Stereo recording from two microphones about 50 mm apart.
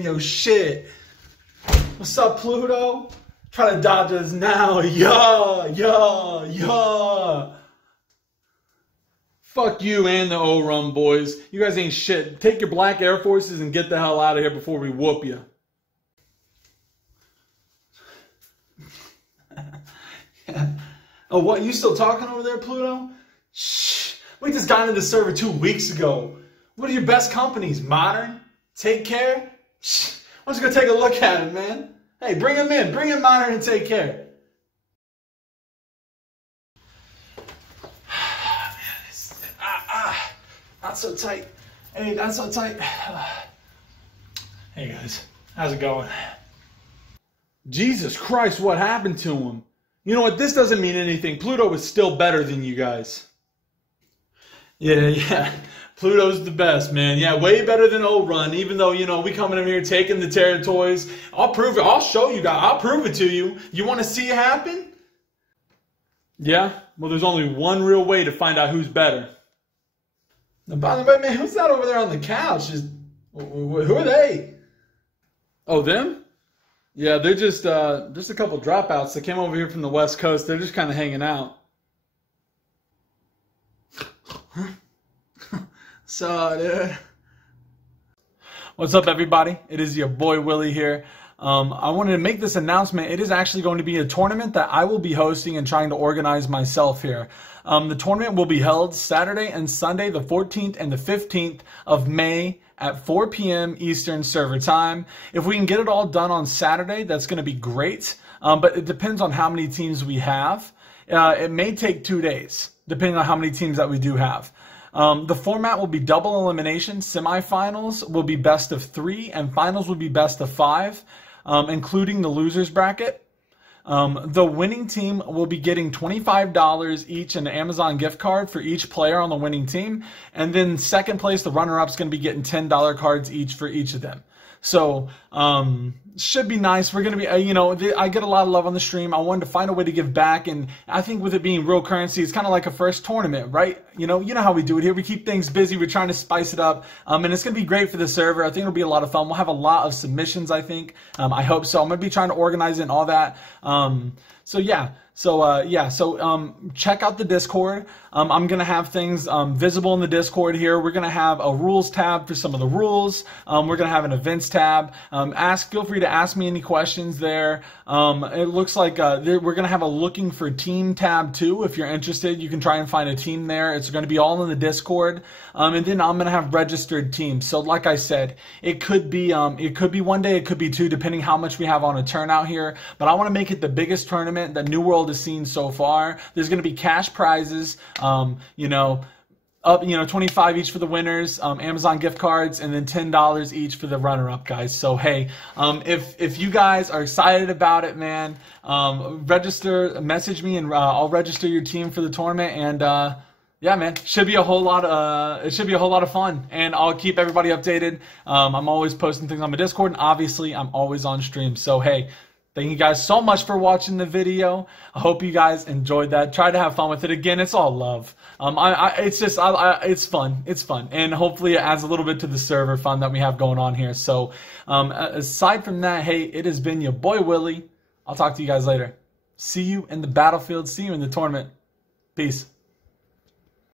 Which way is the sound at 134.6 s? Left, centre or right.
Right.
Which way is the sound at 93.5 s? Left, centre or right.
Right.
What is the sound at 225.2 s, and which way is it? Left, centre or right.
Speech, right.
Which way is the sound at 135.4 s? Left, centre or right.
Centre.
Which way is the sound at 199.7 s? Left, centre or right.
Centre.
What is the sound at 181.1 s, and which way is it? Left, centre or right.
Speech, right.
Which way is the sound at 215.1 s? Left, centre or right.
Right.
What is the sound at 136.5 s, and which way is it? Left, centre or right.
Speech, right.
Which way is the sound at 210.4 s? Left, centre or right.
Right.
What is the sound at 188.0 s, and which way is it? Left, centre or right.
Speech, right.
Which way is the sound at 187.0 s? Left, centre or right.
Right.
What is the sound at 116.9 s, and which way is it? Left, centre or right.
Speech, right.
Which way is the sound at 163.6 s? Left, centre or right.
Right.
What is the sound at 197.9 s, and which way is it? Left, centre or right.
Speech, centre.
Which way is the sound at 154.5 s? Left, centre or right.
Right.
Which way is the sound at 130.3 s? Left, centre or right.
Centre.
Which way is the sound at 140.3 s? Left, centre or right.
Right.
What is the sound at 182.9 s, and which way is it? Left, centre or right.
Speech, centre.